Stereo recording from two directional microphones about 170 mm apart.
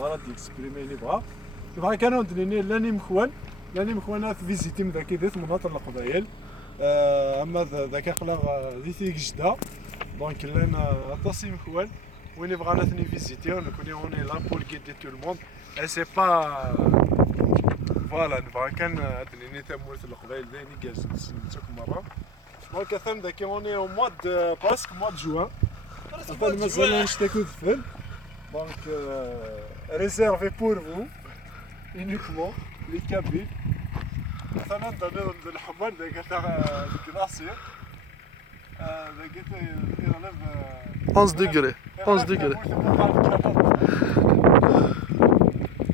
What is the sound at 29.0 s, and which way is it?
Speech, 15° left (ahead or behind).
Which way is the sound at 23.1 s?
30° left (ahead or behind).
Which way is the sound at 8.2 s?
55° right (ahead or behind).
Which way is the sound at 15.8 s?
10° right (ahead or behind).